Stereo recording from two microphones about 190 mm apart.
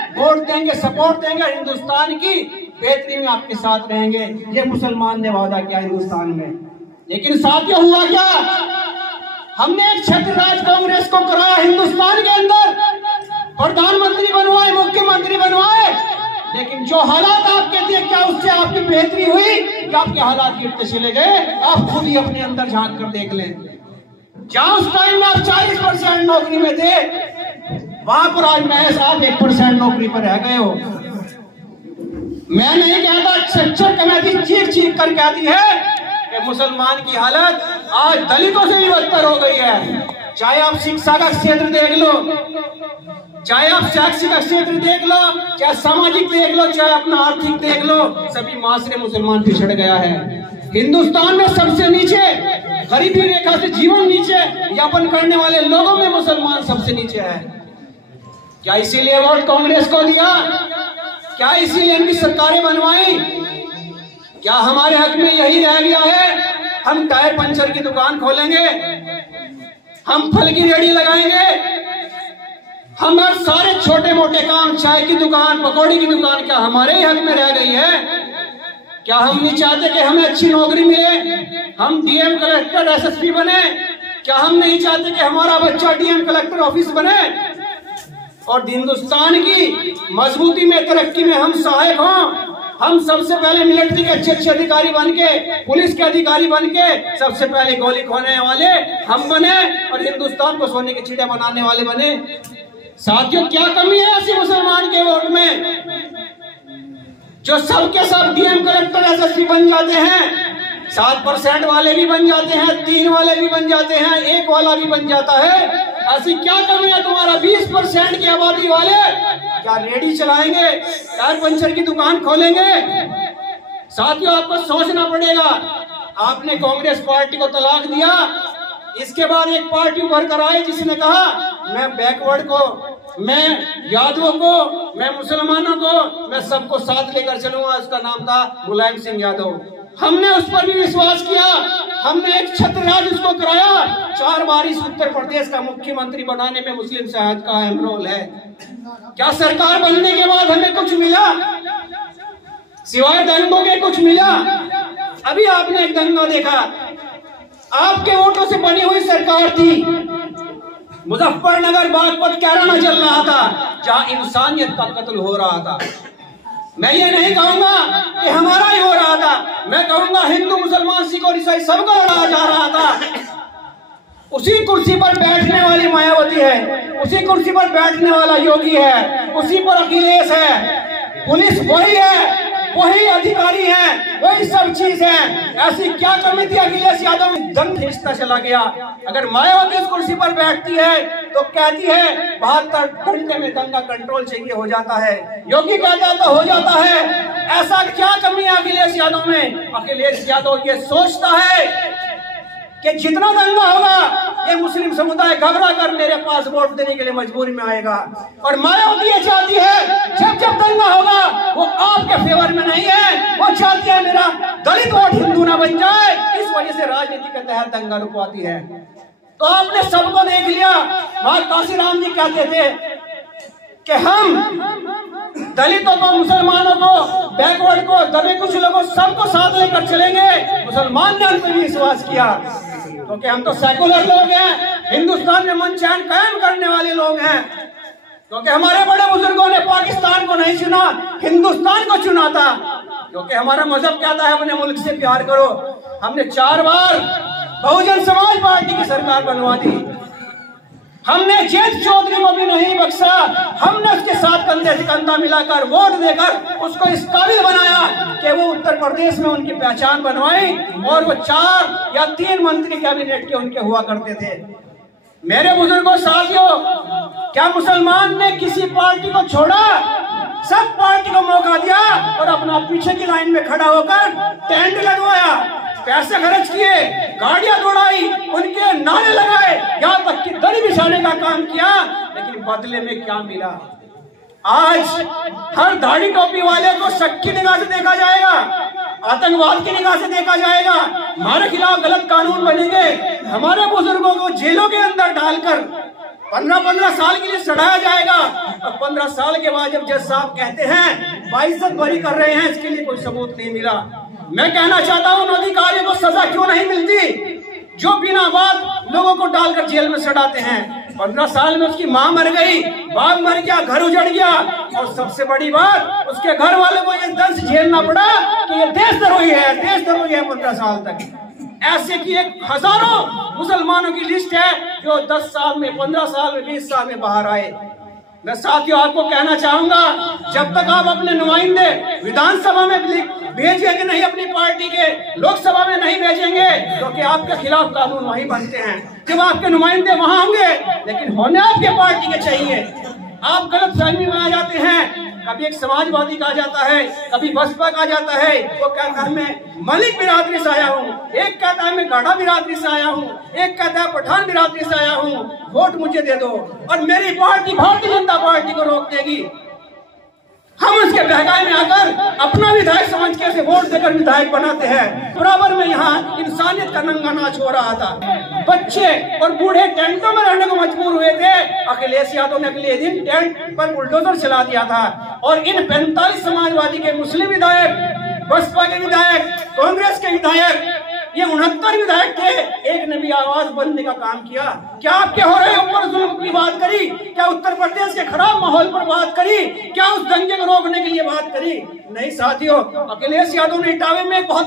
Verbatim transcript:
Vote देंगे, support देंगे, हिंदुस्तान की बेहतरी में आपके साथ रहेंगे। ये मुसलमान ने वादा किया हिंदुस्तान में। लेकिन साथियों हुआ क्या? हमने एक छत्रराज कांग्रेस को कराया हिंदुस्तान के अंदर, प्रधानमंत्री बनवाए, मुख्यमंत्री बनवाए, लेकिन जो हालात आप कहते हैं क्या उससे आपकी बेहतरी हुई या आपके हालात गिरते चले गए? आप खुद ही अपने अंदर झांक कर देख लें। जहां उस टाइम में आप चालीस परसेंट नौकरी में थे, वहां पर आज महज आप एक परसेंट नौकरी पर रह गए हो। मैं नहीं कहता, सेक्टर कमेटी चीख चीख कर कहती है कि मुसलमान की हालत आज दलितों से भी बदतर हो गई है। चाहे आप शिक्षा का क्षेत्र देख लो, चाहे आप शैक्षिक का क्षेत्र देख लो, चाहे सामाजिक देख लो, चाहे अपना आर्थिक देख लो, सभी माशरे मुसलमान पिछड़ गया है। हिंदुस्तान में सबसे नीचे, गरीबी रेखा से जीवन नीचे यापन करने वाले लोगों में मुसलमान सबसे नीचे है। क्या इसीलिए वोट कांग्रेस को दिया? क्या इसीलिए इनकी सरकारें बनवाई? क्या हमारे हक में यही रह गया है हम टायर पंचर की दुकान खोलेंगे, हम फल की रेहड़ी लगाएंगे, हम हर सारे छोटे मोटे काम, चाय की दुकान, पकौड़ी की दुकान, क्या हमारे ही हक में रह गई है? क्या हम नहीं चाहते कि हमें अच्छी नौकरी मिले, हम डीएम कलेक्टर एसएसपी बने? क्या हम नहीं चाहते कि हमारा बच्चा डीएम कलेक्टर ऑफिस बने और हिंदुस्तान की मजबूती में, तरक्की में हम सहायक हों? हम सबसे पहले मिलिट्री के अच्छे अच्छे अधिकारी बन के, पुलिस के अधिकारी बन के सबसे पहले गोली खोने वाले हम बने और हिंदुस्तान को सोने की चिड़िया बनाने वाले बने। साथियों, क्या कमी है ऐसी मुसलमान के वोट में जो सबके सब डीएम कलेक्टर एसएसपी बन जाते हैं? सात परसेंट वाले भी बन जाते हैं, तीन वाले भी बन जाते हैं, एक वाला भी बन जाता है। ऐसी क्या कमी है तुम्हारा? बीस परसेंट की आबादी वाले क्या रेडी चलाएंगे, टायर पंचर की दुकान खोलेंगे? साथियों, आपको सोचना पड़ेगा। आपने कांग्रेस पार्टी को तलाक दिया, इसके बाद एक पार्टी उभर कर आई जिसने कहा मैं बैकवर्ड को, मैं यादवों को, मैं मुसलमानों को, मैं सबको साथ लेकर चलूंगा। उसका नाम था मुलायम सिंह यादव। हमने उस पर भी विश्वास किया, हमने एक छत्रराज उसको कराया। चार बार इस उत्तर प्रदेश का मुख्यमंत्री बनाने में मुस्लिम समाज का अहम रोल है। क्या सरकार बनने के बाद हमें कुछ मिला सिवाय दंगों के? कुछ मिला? अभी आपने एक दंगा देखा, आपके वोटों से बनी हुई सरकार थी, मुजफ्फरनगर बागपत कैराना चल रहा था, जहां इंसानियत का कत्ल हो रहा था। मैं ये नहीं कहूंगा कि हमारा ही हो रहा था, मैं कहूंगा हिंदू, मुसलमान, सिख और ईसाई सबको लड़ाया जा रहा था। उसी कुर्सी पर बैठने वाली मायावती है, उसी कुर्सी पर बैठने वाला योगी है, उसी पर अखिलेश है, पुलिस वही है, वही अधिकारी हैं, वही सब चीज है। ऐसी क्या कमी थी अखिलेश यादव? दम खींचता चला गया। अगर मायावती इस कुर्सी पर बैठती है तो कहती है बहत्तर घंटे में दंगा कंट्रोल चाहिए, हो जाता है। योगी कहता तो हो जाता है। ऐसा क्या कमी है अखिलेश यादव में? अखिलेश यादव ये सोचता है कि जितना दंगा होगा ये मुस्लिम समुदाय घबरा कर मेरे पास वोट देने के लिए मजबूरी में आएगा। और मायावती ये चाहती है जब जब दंगा होगा वो आपके फेवर में नहीं है, वो चाहती है मेरा दलित वोट हिंदू ना बन जाए, इस वजह से राजनीति के तहत दंगा रुकवाती है। तो आपने सबको देख लिया। वहां काशीराम जी कहते थे कि हम दलितों को, मुसलमानों को, बैकवर्ड को, दबे कुछ लोगों सबको साथ लेकर चलेंगे। मुसलमान ने उन पर भी विश्वास किया क्योंकि तो हम तो सेकुलर लोग हैं, हिंदुस्तान में मन चैन कायम करने वाले लोग हैं। क्योंकि तो हमारे बड़े बुजुर्गों ने पाकिस्तान को नहीं चुना, हिंदुस्तान को चुना था। क्योंकि तो हमारा मजहब कहता है अपने मुल्क से प्यार करो। हमने चार बार बहुजन समाज पार्टी की सरकार बनवा दी। हमने जैत चौधरी को भी नहीं बख्शा, हमने उसके साथ कंधे से कंधा मिलाकर वोट देकर उसको इस काबिल बनाया कि वो उत्तर प्रदेश में उनकी पहचान बनवाई और वो चार या तीन मंत्री कैबिनेट के उनके हुआ करते थे। मेरे बुजुर्गों, साथियों, क्या मुसलमान ने किसी पार्टी को छोड़ा? सब पार्टी को मौका दिया और अपना पीछे की लाइन में खड़ा होकर टेंट लगवाया, पैसे खर्च किए, गाड़ियां दौड़ाई, उनके नारे लगाए, यहाँ तक कि दरी बिछाने का काम किया। लेकिन बदले में क्या मिला? आज हर दाढ़ी टोपी वाले को शक की निगाह से देखा जाएगा, आतंकवाद की निगाह से देखा जाएगा, हमारे खिलाफ गलत कानून बनेंगे, हमारे बुजुर्गों को जेलों के अंदर डालकर पंद्रह पंद्रह साल के लिए सड़ाया जाएगा। और पंद्रह साल के बाद जब जज साहब कहते हैं बाइज्जत बरी कर रहे हैं, इसके लिए कोई सबूत नहीं मिला। मैं कहना चाहता हूं उन अधिकारियों को सजा क्यों नहीं मिलती जो बिना बात लोगों को डालकर जेल में सड़ाते हैं? पंद्रह साल में उसकी माँ मर गई, बाप मर गया, घर उजड़ गया, और सबसे बड़ी बात उसके घर वालों को ये दर्द झेलना पड़ा कि ये देशद्रोही है, देशद्रोही है पंद्रह साल तक। ऐसे की एक हजारों मुसलमानों की लिस्ट है जो दस साल में, पंद्रह साल में, बीस साल में बाहर आए। मैं साथियों आपको कहना चाहूंगा, जब तक आप अपने नुमाइंदे विधानसभा में भेजेंगे नहीं, अपनी पार्टी के लोकसभा में नहीं भेजेंगे, क्योंकि तो आपके खिलाफ कानून वहीं बनते हैं। जब आपके नुमाइंदे वहां होंगे, लेकिन होने आपके पार्टी के चाहिए। आप गलत फहमी में आ जाते हैं, कभी एक समाजवादी का जाता है, कभी बसपा का जाता है, वो कहता है मैं मलिक बिरादरी से आया हूँ, एक कहता है मैं गाढ़ा बिरादरी से आया हूँ, एक कहता है पठान बिरादरी से आया हूँ, वोट मुझे दे दो और मेरी पार्टी भारतीय जनता पार्टी को रोक देगी। हम उसके बहकावे में आकर अपना विधायक समझ के से वोट देकर विधायक बनाते हैं। बराबर में यहाँ इंसानियत का नंगा नाच हो रहा था। बच्चे और बूढ़े टेंटों में रहने को मजबूर हुए थे। अखिलेश यादव ने अगले दिन टेंट पर बुलडोजर चला दिया था और इन पैंतालीस समाजवादी के मुस्लिम विधायक, बसपा के विधायक, कांग्रेस के विधायक, ये उनहत्तर विधायक थे, एक ने भी आवाज बनने का काम किया। क्या आपके हो रहे ऊपर जुल्म की बात करी? क्या उत्तर प्रदेश के खराब माहौल पर बात करी? क्या उस दंगे को रोकने के लिए बात करी? नहीं साथियों, अखिलेश यादव ने इटावे में बहुत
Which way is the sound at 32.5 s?
20° left (ahead or behind).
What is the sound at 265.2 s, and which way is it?
Speech, 15° left (ahead or behind).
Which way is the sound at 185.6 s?
20° left (ahead or behind).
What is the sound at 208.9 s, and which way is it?
Music, 15° left (ahead or behind).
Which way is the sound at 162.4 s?
15° left (ahead or behind).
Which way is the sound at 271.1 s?
10° left (ahead or behind).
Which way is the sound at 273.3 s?
15° left (ahead or behind).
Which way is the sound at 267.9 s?
30° left (ahead or behind).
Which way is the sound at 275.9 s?
15° left (ahead or behind).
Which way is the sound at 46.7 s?
15° left (ahead or behind).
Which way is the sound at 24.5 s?
15° left (ahead or behind).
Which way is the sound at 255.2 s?
15° left (ahead or behind).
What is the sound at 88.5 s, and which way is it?
A man's voice, 20° left (ahead or behind).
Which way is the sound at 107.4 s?
20° left (ahead or behind).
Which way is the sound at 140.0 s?
20° left (ahead or behind).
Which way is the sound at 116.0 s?
20° left (ahead or behind).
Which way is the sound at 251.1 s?
15° left (ahead or behind).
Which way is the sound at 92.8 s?
20° left (ahead or behind).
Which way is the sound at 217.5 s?
20° left (ahead or behind).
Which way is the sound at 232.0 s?
15° left (ahead or behind).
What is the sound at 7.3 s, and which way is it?
A man's voice, 15° left (ahead or behind).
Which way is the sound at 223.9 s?
15° left (ahead or behind).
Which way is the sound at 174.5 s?
20° left (ahead or behind).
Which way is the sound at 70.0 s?
20° left (ahead or behind).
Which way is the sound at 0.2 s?
15° left (ahead or behind).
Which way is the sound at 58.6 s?
15° left (ahead or behind).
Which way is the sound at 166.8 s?
15° left (ahead or behind).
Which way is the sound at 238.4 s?
15° left (ahead or behind).